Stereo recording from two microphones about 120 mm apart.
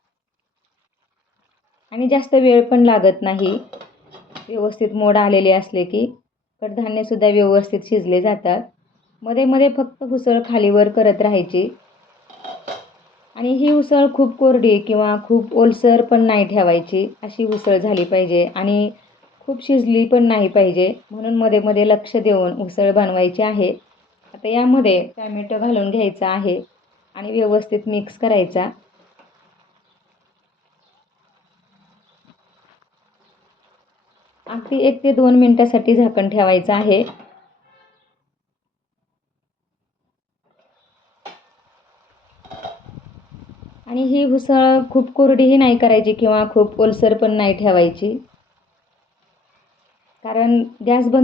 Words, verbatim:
आणि जास्त वेळ पण लागत नाही. व्यवस्थित मोड आलेले असले की कडधान्यसुद्धा व्यवस्थित शिजले जातात. मध्ये मध्ये फक्त उसळ खालीवर करत राहायची. आणि ही उसळ खूप कोरडी किंवा खूप ओलसर पण नाही ठेवायची. अशी उसळ झाली पाहिजे आणि खूप शिजली पण नाही पाहिजे. म्हणून मध्ये मध्ये लक्ष देऊन उसळ बनवायची आहे. आता यामध्ये टॅमॅटो घालून घ्यायचा आहे आणि व्यवस्थित मिक्स करायचा. अगदी एक ते दोन मिनटासाठी झाकण ठेवायचं आहे. आणि ही उसळ खूप कोरडीही नाही करायची किंवा खूप ओलसर पण नाही ठेवायची, कारण गॅस बंद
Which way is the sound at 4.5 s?
45° left (ahead or behind).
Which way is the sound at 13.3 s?
45° left (ahead or behind).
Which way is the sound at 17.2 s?
50° left (ahead or behind).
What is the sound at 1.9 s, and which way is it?
Speech, 45° left (ahead or behind).